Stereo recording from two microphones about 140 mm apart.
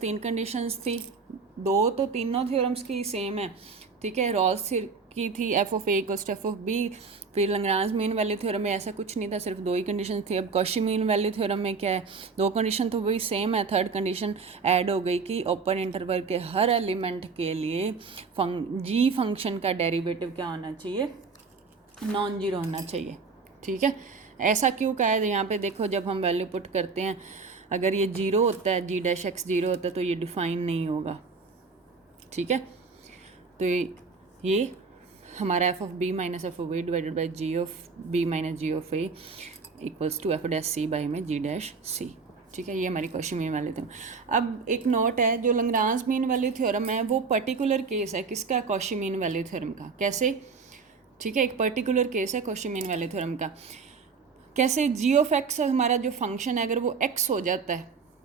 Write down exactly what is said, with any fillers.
तीन कंडीशंस थी, दो तो तीनों थ्योरम्स की सेम है, ठीक है। रॉल्स की थी F of A equals to F of B, फिर लैग्रांज मीन वैल्यू थ्योरम में ऐसा कुछ नहीं था, सिर्फ दो ही कंडीशन थी। अब कॉची मीन वैल्यू थ्योरम में क्या है, दो कंडीशन तो वही सेम है, थर्ड कंडीशन ऐड हो गई कि ओपन इंटरवल के हर एलिमेंट के लिए फंक जी फंक्शन का डेरिवेटिव क्या होना चाहिए, नॉन जीरो होना चाहिए, ठीक है। ऐसा क्यों कहा है, यहाँ पे देखो जब हम वैल्यू पुट करते हैं अगर ये जीरो होता है, जी डैश एक्स जीरो होता है तो ये डिफाइन नहीं होगा, ठीक है। तो ये हमारा F of B minus F of A divided by ji of B minus ji of A equals to F dash C by में जी डैश सी, ठीक है। ये हमारी कॉची मीन वैल्यू थ्योरम। अब एक नोट है, जो लैग्रांज मीन वैल्यू थ्योरम है वो पर्टिकुलर केस है किसका, कॉची मीन वैल्यू थ्योरम का। कैसे, ठीक है, एक पर्टिकुलर केस है कॉची मीन वैल्यू थ्योरम का। कैसे, जी ऑफ एक्स हमारा जो फंक्शन है अगर वो एक्स हो जाता है,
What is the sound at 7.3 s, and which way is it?
A woman's voice, 45° right (ahead or behind).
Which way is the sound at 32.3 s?
55° right (ahead or behind).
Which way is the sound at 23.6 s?
65° right (ahead or behind).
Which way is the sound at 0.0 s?
50° right (ahead or behind).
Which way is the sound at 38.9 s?
45° right (ahead or behind).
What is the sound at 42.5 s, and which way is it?
Speech, 60° right (ahead or behind).